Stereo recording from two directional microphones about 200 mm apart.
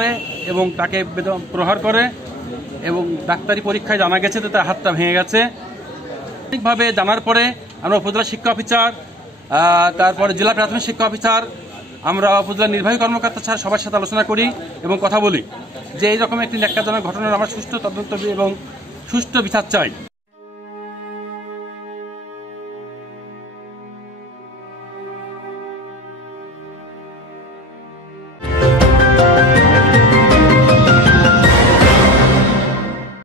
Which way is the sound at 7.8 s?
15° right (ahead or behind).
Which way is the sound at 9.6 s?
20° right (ahead or behind).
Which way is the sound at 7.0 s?
5° right (ahead or behind).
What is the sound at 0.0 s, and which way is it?
A man's voice, 5° right (ahead or behind).